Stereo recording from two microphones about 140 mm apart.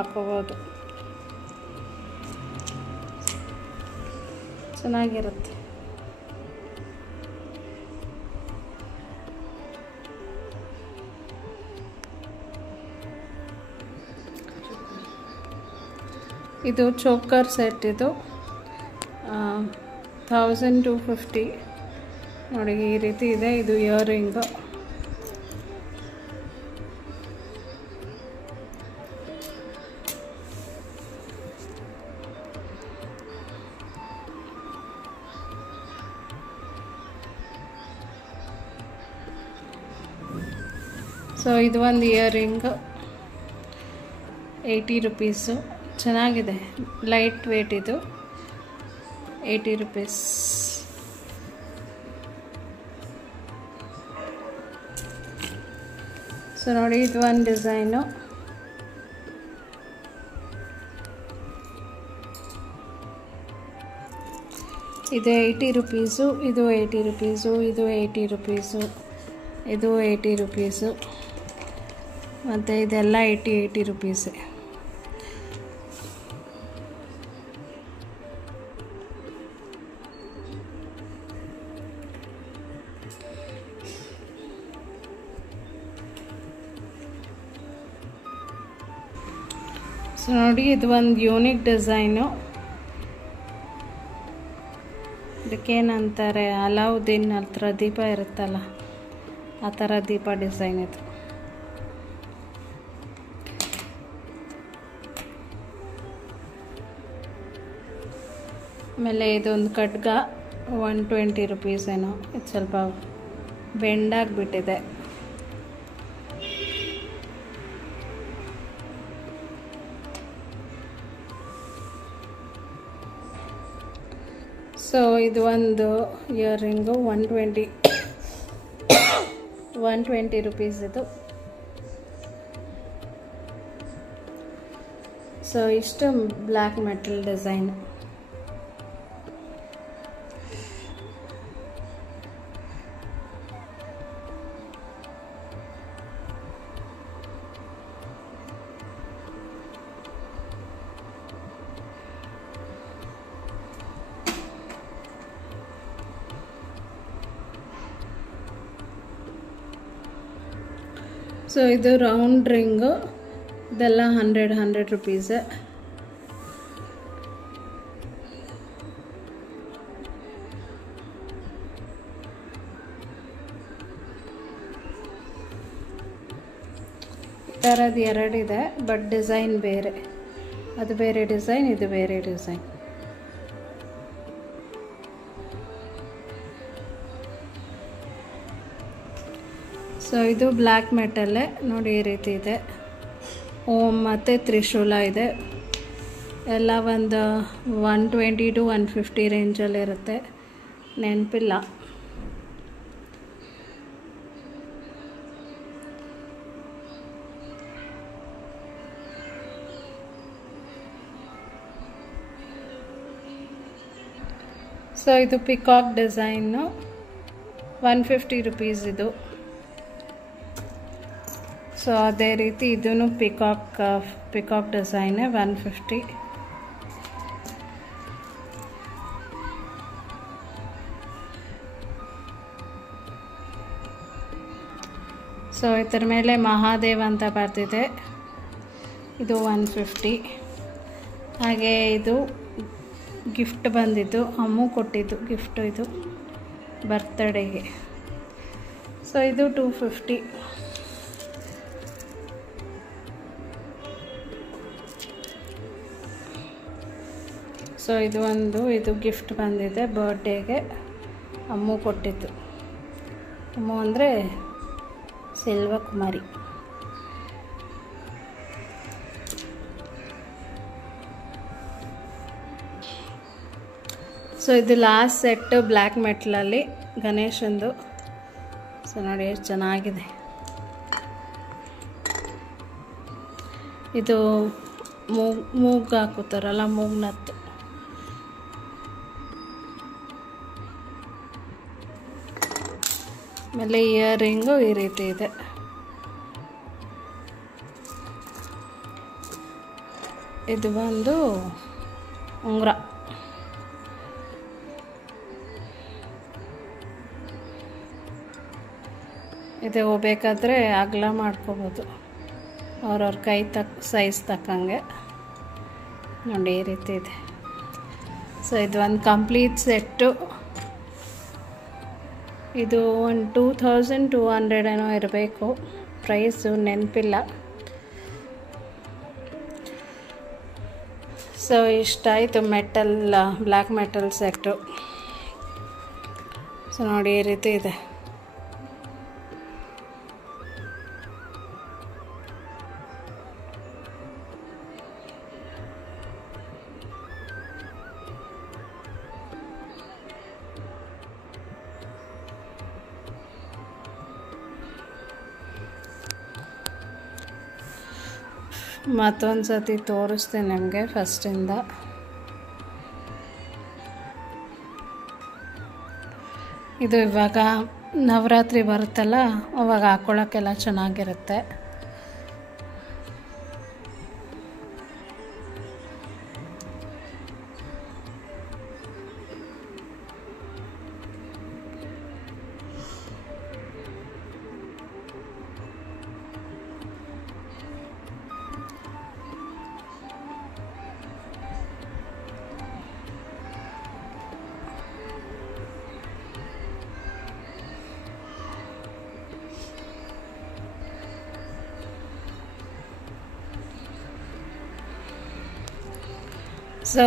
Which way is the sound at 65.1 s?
Centre (ahead or behind).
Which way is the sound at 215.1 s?
10° left (ahead or behind).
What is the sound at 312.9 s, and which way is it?
A woman's voice, centre (ahead or behind).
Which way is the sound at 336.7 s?
Centre (ahead or behind).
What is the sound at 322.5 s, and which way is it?
A woman's voice, 5° right (ahead or behind).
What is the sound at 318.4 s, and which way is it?
A woman's voice, centre (ahead or behind).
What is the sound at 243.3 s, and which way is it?
Speech, 10° left (ahead or behind).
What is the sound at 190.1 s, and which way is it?
A woman's voice, 5° left (ahead or behind).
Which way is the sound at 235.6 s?
10° left (ahead or behind).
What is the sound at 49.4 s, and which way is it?
A woman's voice, centre (ahead or behind).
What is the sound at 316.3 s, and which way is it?
A woman's voice, centre (ahead or behind).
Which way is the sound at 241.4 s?
10° left (ahead or behind).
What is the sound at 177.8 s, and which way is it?
A woman's voice, 5° right (ahead or behind).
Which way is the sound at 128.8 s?
10° left (ahead or behind).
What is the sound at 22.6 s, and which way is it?
A woman's voice, centre (ahead or behind).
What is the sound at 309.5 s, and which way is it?
Speech, 5° left (ahead or behind).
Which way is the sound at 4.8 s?
15° left (ahead or behind).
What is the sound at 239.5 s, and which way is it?
Speech, 20° left (ahead or behind).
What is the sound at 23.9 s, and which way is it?
A woman's voice, 5° left (ahead or behind).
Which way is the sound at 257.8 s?
Centre (ahead or behind).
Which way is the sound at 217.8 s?
10° left (ahead or behind).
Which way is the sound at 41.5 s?
5° left (ahead or behind).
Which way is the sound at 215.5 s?
10° left (ahead or behind).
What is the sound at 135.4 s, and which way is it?
A woman's voice, 15° left (ahead or behind).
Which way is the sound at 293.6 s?
Centre (ahead or behind).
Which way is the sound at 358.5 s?
Centre (ahead or behind).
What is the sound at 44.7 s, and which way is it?
A woman's voice, 5° left (ahead or behind).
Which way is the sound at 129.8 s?
10° left (ahead or behind).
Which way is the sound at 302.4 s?
Centre (ahead or behind).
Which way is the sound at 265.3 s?
15° left (ahead or behind).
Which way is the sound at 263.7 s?
15° left (ahead or behind).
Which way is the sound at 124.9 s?
5° left (ahead or behind).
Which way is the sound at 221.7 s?
20° left (ahead or behind).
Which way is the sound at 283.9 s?
Centre (ahead or behind).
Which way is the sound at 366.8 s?
Centre (ahead or behind).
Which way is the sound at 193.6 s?
10° left (ahead or behind).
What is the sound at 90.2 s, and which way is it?
A woman's voice, 10° left (ahead or behind).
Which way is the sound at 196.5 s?
5° left (ahead or behind).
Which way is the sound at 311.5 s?
Centre (ahead or behind).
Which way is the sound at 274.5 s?
Centre (ahead or behind).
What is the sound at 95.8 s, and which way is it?
A woman's voice, 10° left (ahead or behind).